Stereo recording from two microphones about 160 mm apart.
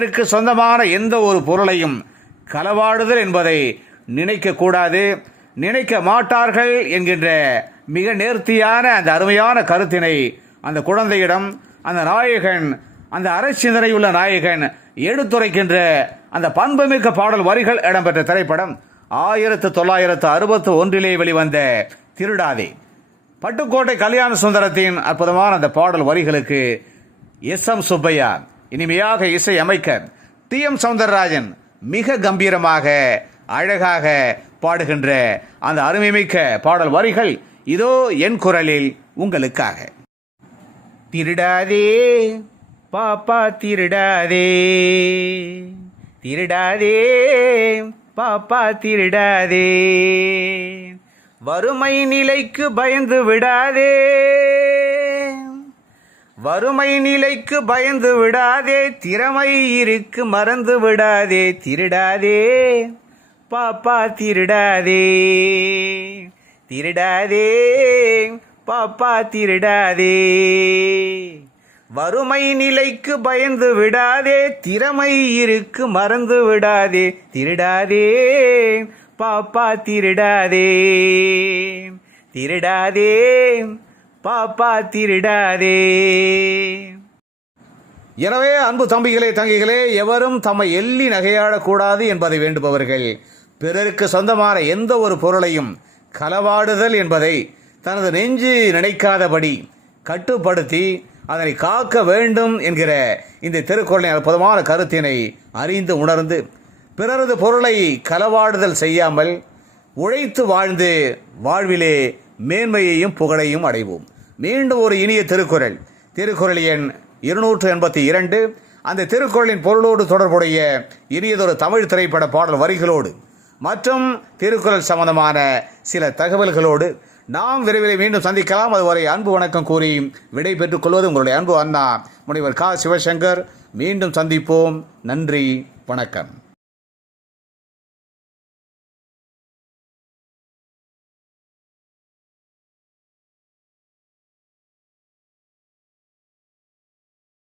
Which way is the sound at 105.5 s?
20° right (ahead or behind).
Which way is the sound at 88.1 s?
20° right (ahead or behind).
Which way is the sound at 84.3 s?
15° right (ahead or behind).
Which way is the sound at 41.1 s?
10° right (ahead or behind).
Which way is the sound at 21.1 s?
10° right (ahead or behind).